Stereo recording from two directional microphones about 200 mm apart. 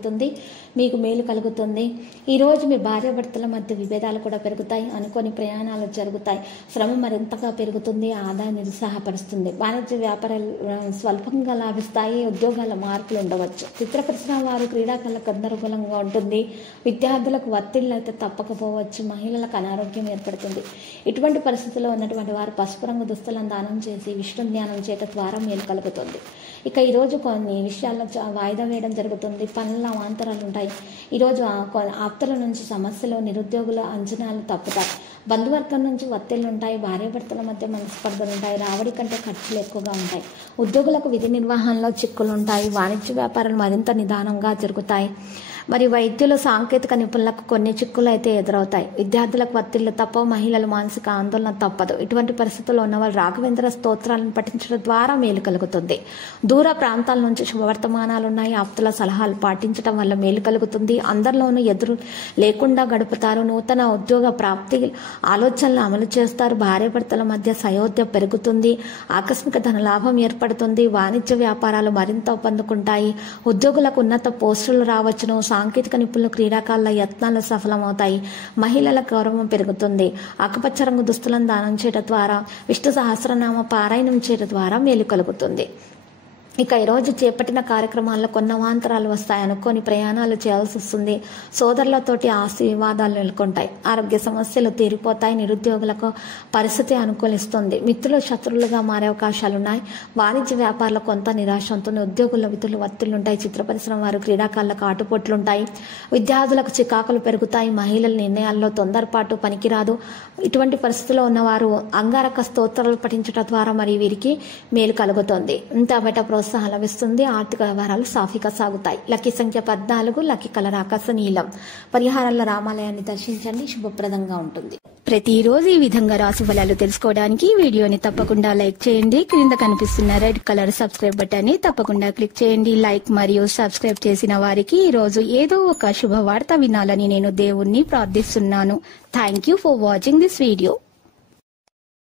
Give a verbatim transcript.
మీకు మేలు కలుగుతుంది. ఈరోజు మీ భార్యాభర్తల మధ్య విభేదాలు కూడా పెరుగుతాయి. అనుకోని ప్రయాణాలు జరుగుతాయి. శ్రమ మరింతగా పెరుగుతుంది. ఆదాయం నిరుత్సాహపరుస్తుంది. వాణిజ్య వ్యాపారాలు స్వల్పంగా లాభిస్తాయి. ఉద్యోగాల మార్పులు ఉండవచ్చు. చిత్ర పరిశ్రమ వారు క్రీడాకారులకు గందరగోళంగా ఉంటుంది. విద్యార్థులకు ఒత్తిళ్లు అయితే తప్పకపోవచ్చు. మహిళలకు అనారోగ్యం ఏర్పడుతుంది. ఇటువంటి పరిస్థితుల్లో ఉన్నటువంటి వారు పసుపు రంగు దుస్తులను దానం చేసి విష్ణు ధ్యానం చేయడం ద్వారా మేలు కలుగుతుంది. ఇక ఈరోజు కొన్ని విషయాల్లో వాయిదా వేయడం జరుగుతుంది. పనుల అవాంతరాలు ఉంటాయి. ఈరోజు ఆప్తుల నుంచి సమస్యలు, నిరుద్యోగుల అంచనాలు తప్పుతాయి. బంధువర్గం నుంచి ఒత్తిళ్లు ఉంటాయి. భార్యాభర్తల మధ్య మనస్పర్ధలు ఉంటాయి. రాబడి కంటే ఖర్చులు ఎక్కువగా ఉంటాయి. ఉద్యోగులకు విధి నిర్వహణలో చిక్కులు ఉంటాయి. వాణిజ్య వ్యాపారాలు మరింత నిదానంగా జరుగుతాయి. మరి వైద్యులు, సాంకేతిక నిపుణులకు కొన్ని చిక్కులు అయితే ఎదురవుతాయి. విద్యార్థులకు ఒత్తిళ్లు తప్ప, మహిళలు మానసిక ఆందోళన తప్పదు. ఇటువంటి పరిస్థితుల్లో ఉన్న వాళ్ళు రాఘవేంద్ర స్తోత్రాలను పఠించడం ద్వారా మేలు కలుగుతుంది. దూర ప్రాంతాల నుంచి శుభవర్తమానాలు ఉన్నాయి. ఆప్తుల సలహాలు పాటించడం వల్ల మేలు కలుగుతుంది. అందరిలోనూ ఎదురు లేకుండా గడుపుతారు. నూతన ఉద్యోగ ప్రాప్తి ఆలోచనలు అమలు చేస్తారు. భార్యాభర్తల మధ్య సయోధ్య పెరుగుతుంది. ఆకస్మిక ధన లాభం ఏర్పడుతుంది. వాణిజ్య వ్యాపారాలు మరింత పొందుకుంటాయి. ఉద్యోగులకు ఉన్నత పోస్టులు రావచ్చును. సాంకేతిక నిపుణులు, క్రీడాకారుల యత్నాలు సఫలమవుతాయి. మహిళల గౌరవం పెరుగుతుంది. ఆకుపచ్చ రంగు దుస్తులను దానం చేయడం ద్వారా, విష్ణు సహస్రనామ పారాయణం చేయడం ద్వారా మేలు కలుగుతుంది. ఇక ఈరోజు చేపట్టిన కార్యక్రమాల్లో కొన్ని అవాంతరాలు వస్తాయి. అనుకోని ప్రయాణాలు చేయాల్సి వస్తుంది. సోదరులతోటి ఆస్తి వివాదాలు నెలకొంటాయి. ఆరోగ్య సమస్యలు తీరిపోతాయి. నిరుద్యోగులకు పరిస్థితి అనుకూలిస్తుంది. మిత్రులు శత్రువులుగా మారే అవకాశాలున్నాయి. వాణిజ్య వ్యాపారాలకు కొంత నిరాశ ఉంటుంది. ఉద్యోగుల విధులు ఒత్తిళ్లు ఉంటాయి. చిత్ర పరిశ్రమ వారు క్రీడాకారులకు ఆటుపోట్లుంటాయి. విద్యార్థులకు చికాకులు పెరుగుతాయి. మహిళల నిర్ణయాల్లో తొందరపాటు పనికిరాదు. ఇటువంటి పరిస్థితుల్లో ఉన్నవారు అంగారక స్తోత్రాలు పఠించడం ద్వారా మరి వీరికి మేలు కలుగుతుంది. ఇంత బయట ప్రోత్సాహం లభిస్తుంది. ఆర్థిక వ్యవహారాలు సాఫీగా సాగుతాయి. లక్కీ సంఖ్య పద్నాలుగు. లక్కీ కలర్ ఆకాశ నీలం. పరిహారాల రామాలయాన్ని దర్శించండి. శుభప్రదంగా ఉంటుంది. ప్రతిరోజు ఈ విధంగా రాశి ఫలాలు తెలుసుకోవడానికి వీడియోని తప్పకుండా లైక్ చేయండి. క్రింద కనిపిస్తున్న రెడ్ కలర్ సబ్స్క్రైబ్ బటన్ ని తప్పకుండా క్లిక్ చేయండి. లైక్ మరియు సబ్స్క్రైబ్ చేసిన వారికి ఈ రోజు ఏదో ఒక శుభవార్త వినాలని నేను దేవుణ్ణి ప్రార్థిస్తున్నాను. Thank you for watching this video.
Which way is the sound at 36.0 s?
40° left (ahead or behind).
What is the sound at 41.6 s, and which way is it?
A woman's voice, 20° left (ahead or behind).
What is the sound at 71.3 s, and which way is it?
A woman's voice, 45° left (ahead or behind).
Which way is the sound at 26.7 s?
40° left (ahead or behind).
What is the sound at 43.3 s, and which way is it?
A woman's voice, 40° left (ahead or behind).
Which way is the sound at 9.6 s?
40° left (ahead or behind).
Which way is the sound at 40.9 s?
40° left (ahead or behind).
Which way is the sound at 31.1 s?
40° left (ahead or behind).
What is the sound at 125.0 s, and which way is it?
Speech, 65° left (ahead or behind).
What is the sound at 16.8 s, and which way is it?
A woman's voice, 40° left (ahead or behind).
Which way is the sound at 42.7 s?
10° right (ahead or behind).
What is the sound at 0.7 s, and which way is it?
A woman's voice, 40° left (ahead or behind).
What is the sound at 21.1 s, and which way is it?
A woman's voice, 40° left (ahead or behind).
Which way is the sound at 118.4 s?
45° left (ahead or behind).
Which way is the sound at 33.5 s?
40° left (ahead or behind).